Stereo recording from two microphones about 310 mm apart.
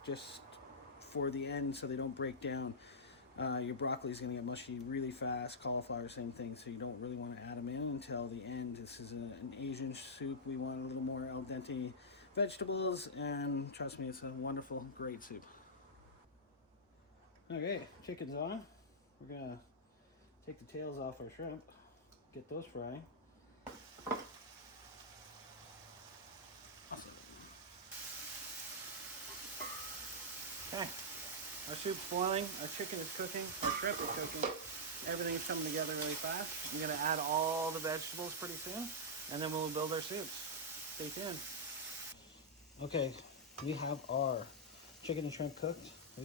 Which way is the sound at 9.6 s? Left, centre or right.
Left.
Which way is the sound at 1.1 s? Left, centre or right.
Left.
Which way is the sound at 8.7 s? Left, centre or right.
Centre.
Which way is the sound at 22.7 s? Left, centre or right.
Left.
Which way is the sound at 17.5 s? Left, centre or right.
Left.